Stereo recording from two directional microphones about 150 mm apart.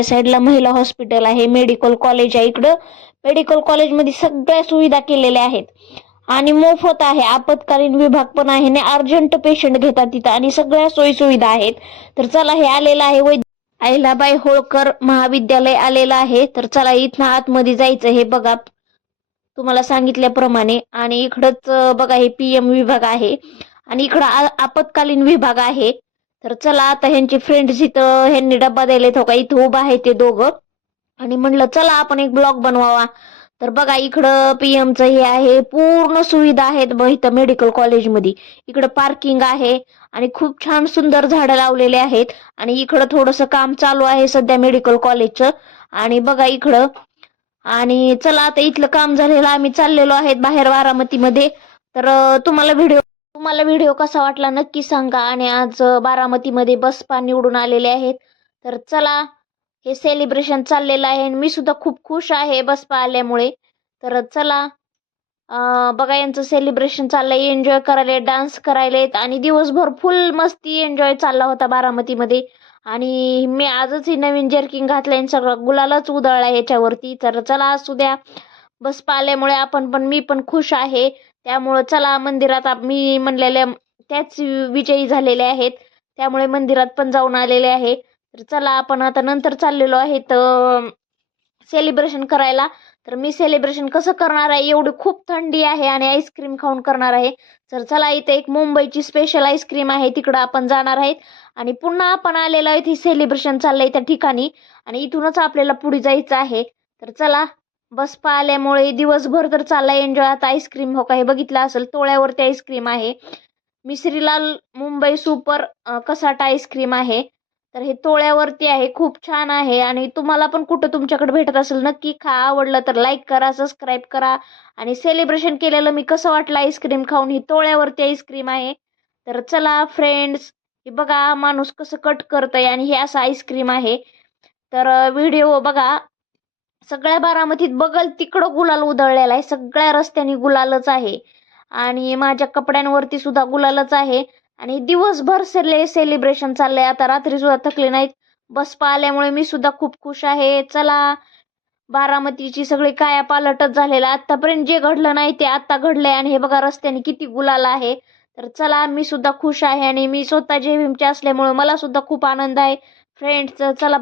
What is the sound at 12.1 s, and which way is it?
A woman's voice, 45° left (ahead or behind).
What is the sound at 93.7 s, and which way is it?
A woman's voice, 20° left (ahead or behind).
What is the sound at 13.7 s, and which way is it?
A woman's voice, 85° left.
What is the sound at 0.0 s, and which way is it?
A woman's voice, 70° left (ahead or behind).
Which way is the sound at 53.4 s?
30° left (ahead or behind).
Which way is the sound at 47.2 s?
55° left (ahead or behind).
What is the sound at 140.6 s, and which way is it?
Speech, 20° left (ahead or behind).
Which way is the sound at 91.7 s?
35° left (ahead or behind).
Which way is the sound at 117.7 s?
25° left (ahead or behind).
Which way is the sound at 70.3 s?
30° left (ahead or behind).